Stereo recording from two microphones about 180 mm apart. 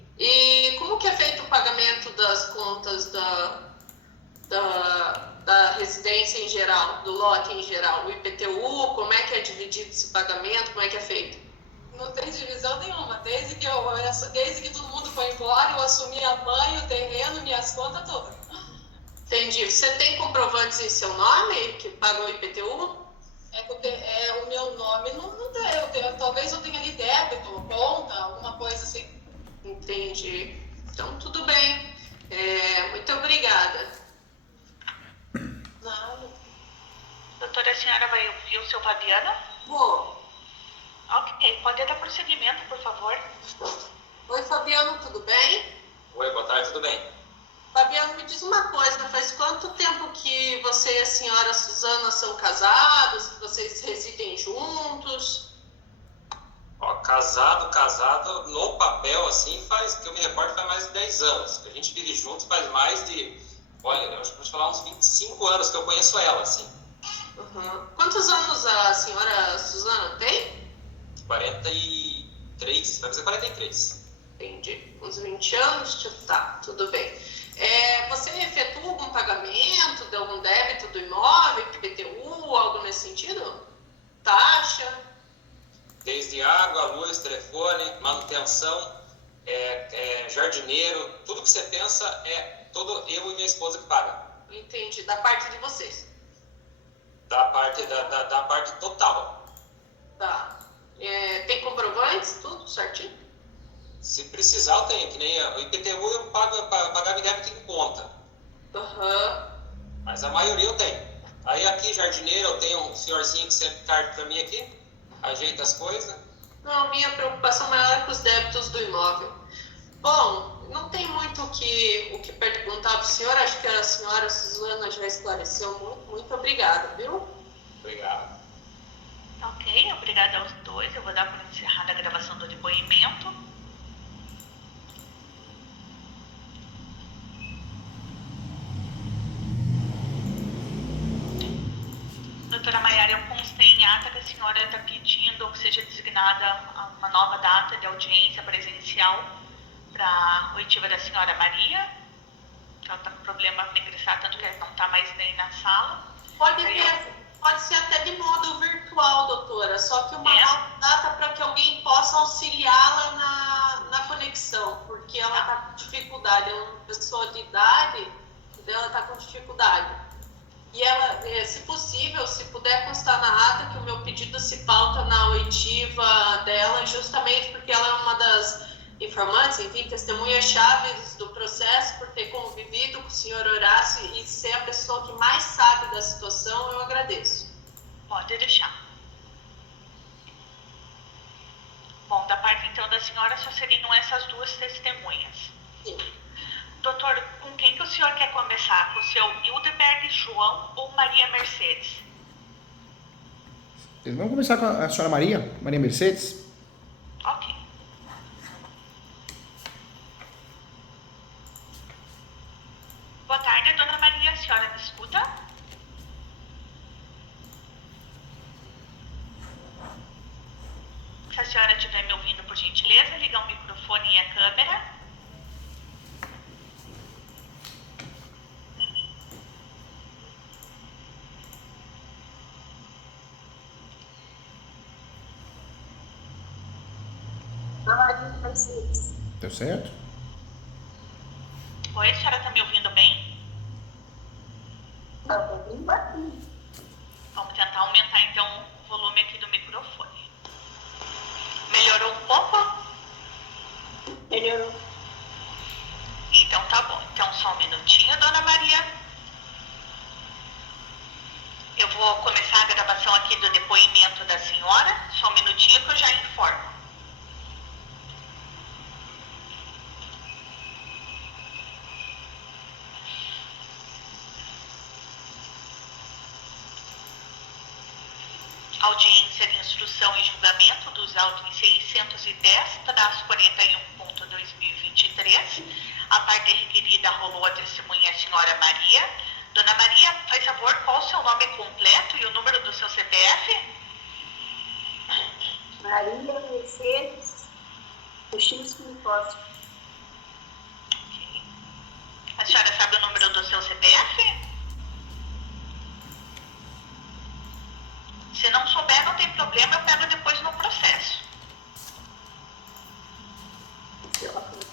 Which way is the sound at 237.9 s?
30° left (ahead or behind).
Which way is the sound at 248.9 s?
30° left (ahead or behind).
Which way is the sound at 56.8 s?
25° left (ahead or behind).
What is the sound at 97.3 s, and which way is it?
Speech, 25° left (ahead or behind).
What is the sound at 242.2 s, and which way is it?
Telephone, 25° left (ahead or behind).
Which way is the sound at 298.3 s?
25° left (ahead or behind).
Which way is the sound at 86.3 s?
25° left (ahead or behind).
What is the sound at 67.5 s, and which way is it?
A woman's voice, 25° left (ahead or behind).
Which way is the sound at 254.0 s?
25° left (ahead or behind).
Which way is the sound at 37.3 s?
25° left (ahead or behind).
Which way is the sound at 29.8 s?
25° left (ahead or behind).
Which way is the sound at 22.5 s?
25° left (ahead or behind).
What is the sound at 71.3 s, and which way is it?
A woman's voice, 25° left (ahead or behind).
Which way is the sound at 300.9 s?
25° left (ahead or behind).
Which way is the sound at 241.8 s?
30° left (ahead or behind).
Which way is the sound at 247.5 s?
30° left (ahead or behind).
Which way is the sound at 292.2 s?
30° left (ahead or behind).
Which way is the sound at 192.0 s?
30° left (ahead or behind).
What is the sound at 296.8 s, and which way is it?
A woman's voice, 30° left (ahead or behind).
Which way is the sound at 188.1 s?
30° left (ahead or behind).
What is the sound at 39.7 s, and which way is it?
Speech, 25° left (ahead or behind).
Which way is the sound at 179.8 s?
25° left (ahead or behind).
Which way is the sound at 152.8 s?
30° left (ahead or behind).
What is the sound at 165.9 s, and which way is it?
A woman's voice, 25° left (ahead or behind).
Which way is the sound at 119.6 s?
25° left (ahead or behind).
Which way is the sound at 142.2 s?
30° left (ahead or behind).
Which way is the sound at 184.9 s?
25° left (ahead or behind).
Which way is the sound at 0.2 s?
25° left (ahead or behind).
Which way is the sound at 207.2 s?
30° left (ahead or behind).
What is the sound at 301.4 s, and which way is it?
Vehicle, 25° left (ahead or behind).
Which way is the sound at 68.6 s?
30° left (ahead or behind).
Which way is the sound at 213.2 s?
25° left (ahead or behind).